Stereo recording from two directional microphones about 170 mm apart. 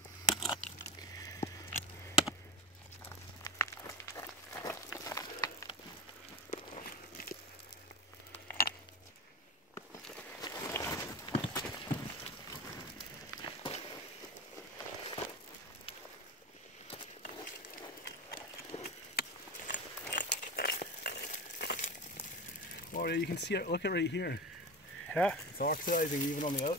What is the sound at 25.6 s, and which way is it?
Speech, 55° left (ahead or behind).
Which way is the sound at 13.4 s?
30° left (ahead or behind).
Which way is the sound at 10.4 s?
20° left (ahead or behind).